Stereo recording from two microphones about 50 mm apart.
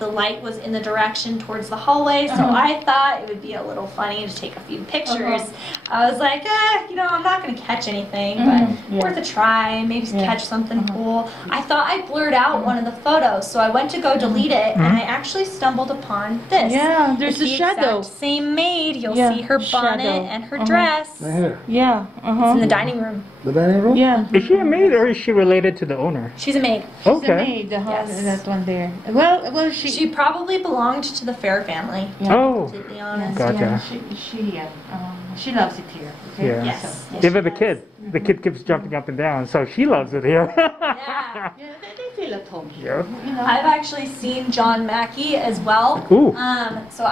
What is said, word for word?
The light was in the direction towards the hallway, so uh-huh. I thought it would be a little funny to take a few pictures. Uh-huh. I was like, eh, you know, I'm not going to catch anything, mm-hmm. but yeah. worth a try, maybe yeah. catch something uh-huh. cool. I thought I blurred out uh-huh. one of the photos, so I went to go delete it, uh-huh. and I actually stumbled upon this. Yeah, there's it's a the shadow. Exact same maid. You'll yeah. see her bonnet shadow. and her uh-huh. dress. Right yeah. Uh-huh. It's in the dining room. The dining room? Yeah. Is she a maid or is she related to the owner? She's a maid. She's okay. a maid. Uh-huh. Yes. That one there. Well, well, she. She probably belonged to the Fair family. Yeah. Oh. Completely honest. Gotcha. Yeah, she, she, uh, um, she loves it here. Okay? Yeah. Yes. So, yes. Even the kid. Mm-hmm. The kid keeps jumping up and down, so she loves it here. yeah. Yeah, they, they feel at home here. Yeah. You know? I've actually seen John Mackey as well. Ooh. Um, so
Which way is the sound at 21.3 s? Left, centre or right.
Right.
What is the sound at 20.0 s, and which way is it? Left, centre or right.
A woman's voice, centre.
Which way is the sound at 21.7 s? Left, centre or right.
Right.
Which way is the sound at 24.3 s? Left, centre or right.
Centre.